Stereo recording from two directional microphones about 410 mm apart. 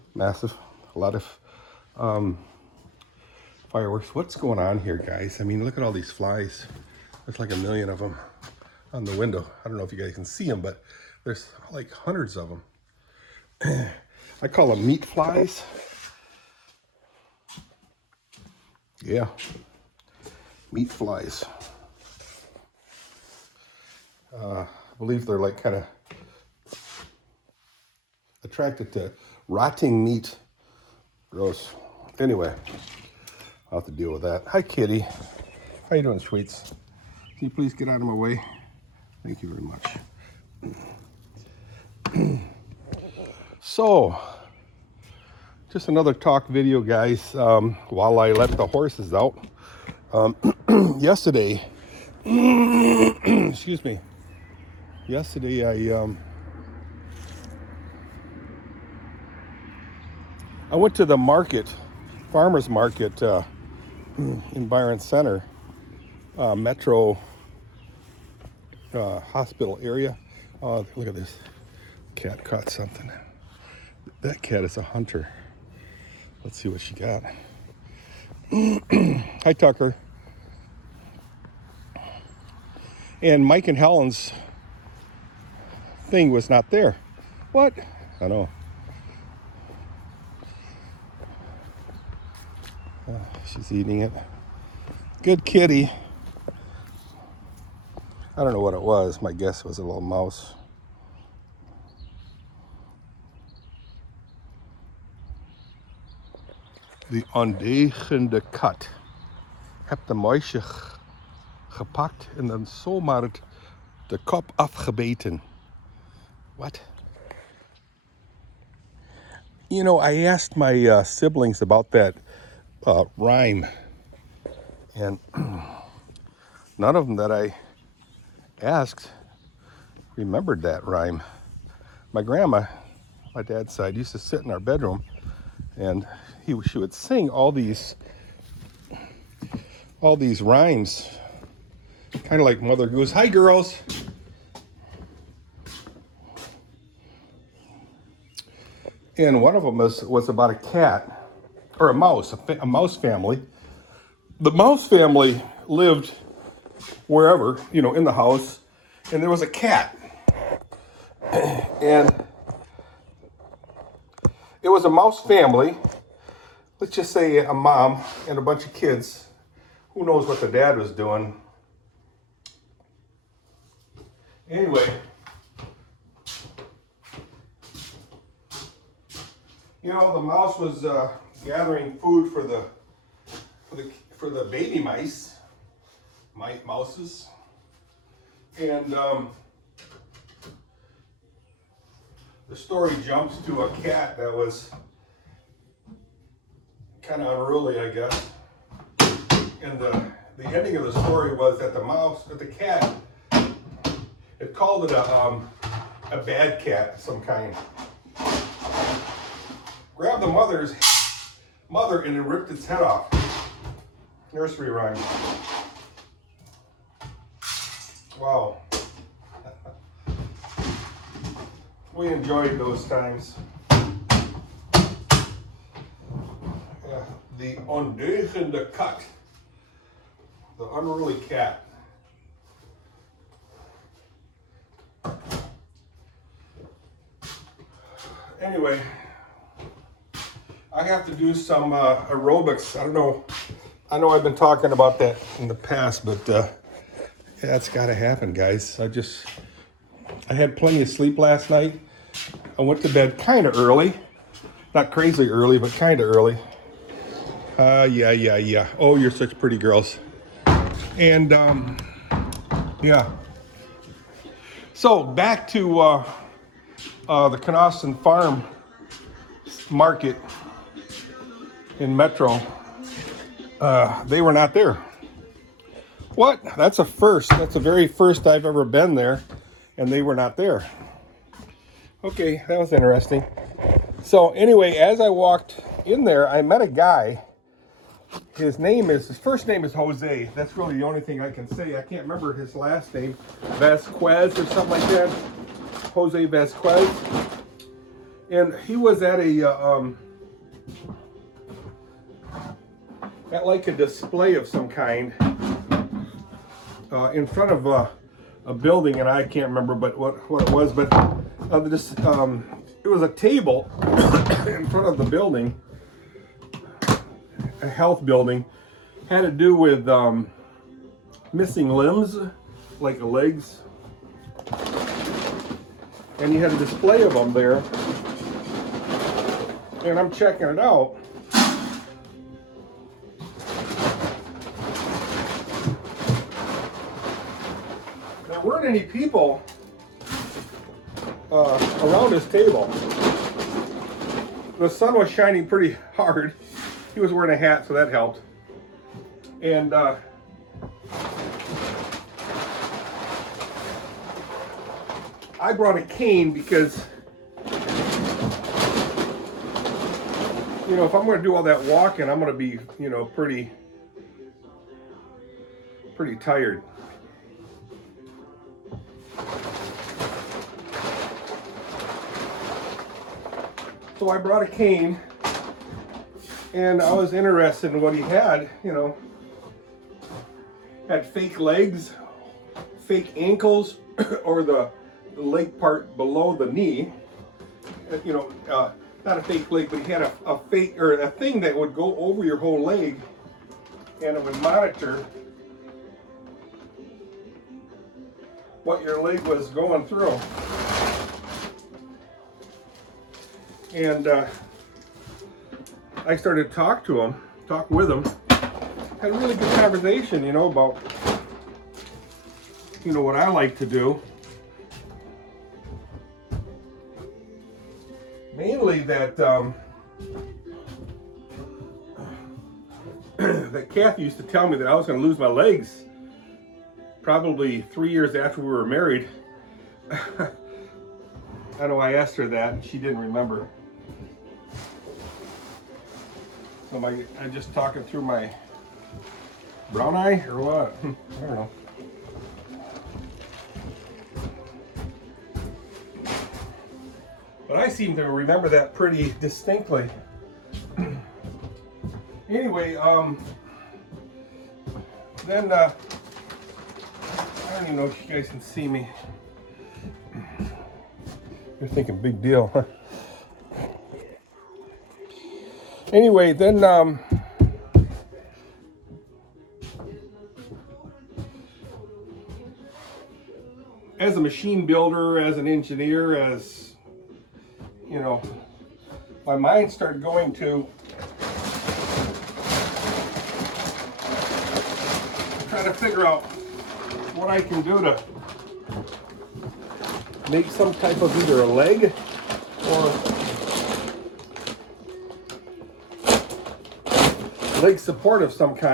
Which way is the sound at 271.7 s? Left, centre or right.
Centre.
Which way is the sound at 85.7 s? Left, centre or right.
Right.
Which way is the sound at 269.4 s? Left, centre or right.
Centre.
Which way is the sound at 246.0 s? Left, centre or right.
Centre.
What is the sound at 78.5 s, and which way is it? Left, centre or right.
Speech, right.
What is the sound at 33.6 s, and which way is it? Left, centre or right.
Speech, centre.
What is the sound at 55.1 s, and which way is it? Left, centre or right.
Speech, centre.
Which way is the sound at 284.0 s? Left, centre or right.
Centre.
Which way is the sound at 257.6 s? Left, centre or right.
Right.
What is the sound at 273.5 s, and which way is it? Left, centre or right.
Speech, centre.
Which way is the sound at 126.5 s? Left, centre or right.
Centre.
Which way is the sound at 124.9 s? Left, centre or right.
Centre.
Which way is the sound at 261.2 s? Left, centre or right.
Right.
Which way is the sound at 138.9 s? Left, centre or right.
Right.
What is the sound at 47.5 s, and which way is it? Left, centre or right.
Speech, centre.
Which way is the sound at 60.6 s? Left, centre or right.
Centre.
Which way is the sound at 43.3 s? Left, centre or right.
Centre.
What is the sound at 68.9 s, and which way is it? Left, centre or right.
Speech, centre.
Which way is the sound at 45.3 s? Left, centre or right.
Centre.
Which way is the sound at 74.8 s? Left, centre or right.
Right.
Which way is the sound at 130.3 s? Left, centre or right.
Centre.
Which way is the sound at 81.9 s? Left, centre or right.
Right.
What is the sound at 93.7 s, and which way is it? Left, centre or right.
Speech, centre.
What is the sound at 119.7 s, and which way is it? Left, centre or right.
Speech, centre.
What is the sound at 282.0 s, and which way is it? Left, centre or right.
Speech, centre.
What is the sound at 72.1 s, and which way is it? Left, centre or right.
Speech, centre.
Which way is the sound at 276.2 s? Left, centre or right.
Centre.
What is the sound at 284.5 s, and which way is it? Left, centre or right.
Speech, centre.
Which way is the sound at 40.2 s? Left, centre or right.
Right.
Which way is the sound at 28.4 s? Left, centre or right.
Centre.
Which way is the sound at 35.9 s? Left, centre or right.
Right.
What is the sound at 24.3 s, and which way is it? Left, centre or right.
Speech, centre.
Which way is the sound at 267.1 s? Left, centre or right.
Centre.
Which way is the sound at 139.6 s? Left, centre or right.
Right.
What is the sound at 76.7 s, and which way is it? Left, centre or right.
Speech, right.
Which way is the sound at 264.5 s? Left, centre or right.
Centre.